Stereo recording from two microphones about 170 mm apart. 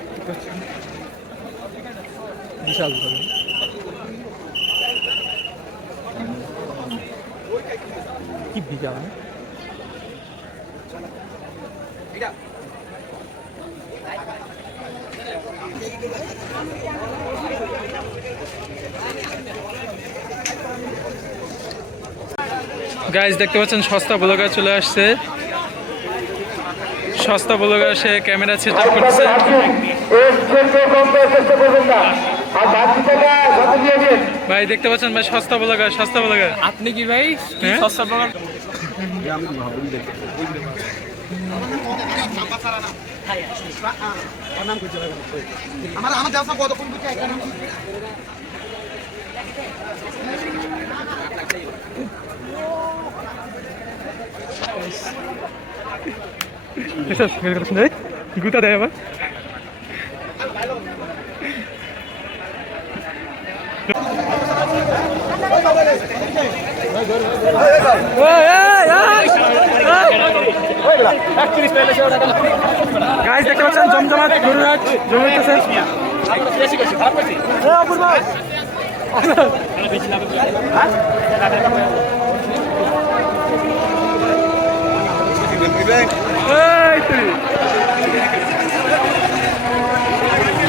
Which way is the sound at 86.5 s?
10° right (ahead or behind).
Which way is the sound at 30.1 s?
25° right (ahead or behind).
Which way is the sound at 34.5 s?
5° right (ahead or behind).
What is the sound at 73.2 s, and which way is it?
Speech, 15° right (ahead or behind).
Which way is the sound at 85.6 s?
90° right.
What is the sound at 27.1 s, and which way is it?
Speech, centre (ahead or behind).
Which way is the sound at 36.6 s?
35° right (ahead or behind).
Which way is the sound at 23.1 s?
5° right (ahead or behind).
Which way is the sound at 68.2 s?
10° right (ahead or behind).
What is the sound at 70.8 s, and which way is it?
Chatter, 20° left (ahead or behind).